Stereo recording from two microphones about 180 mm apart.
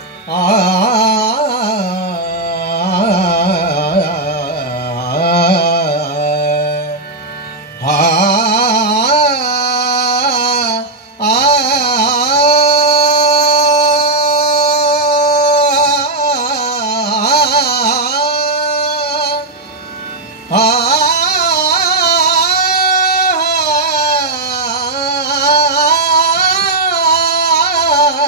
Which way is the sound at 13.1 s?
60° left (ahead or behind).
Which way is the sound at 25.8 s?
60° left (ahead or behind).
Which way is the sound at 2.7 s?
60° left (ahead or behind).